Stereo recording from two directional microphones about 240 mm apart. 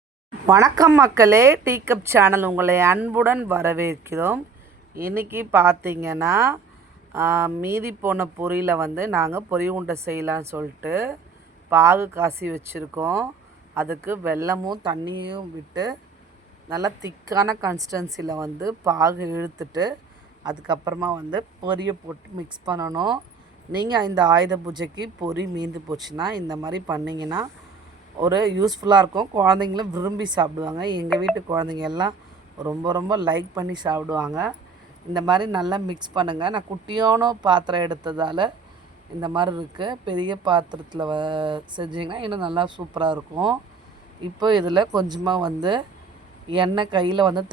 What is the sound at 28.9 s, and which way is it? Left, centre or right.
Speech, centre.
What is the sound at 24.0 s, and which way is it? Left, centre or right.
Speech, centre.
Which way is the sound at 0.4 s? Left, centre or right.
Centre.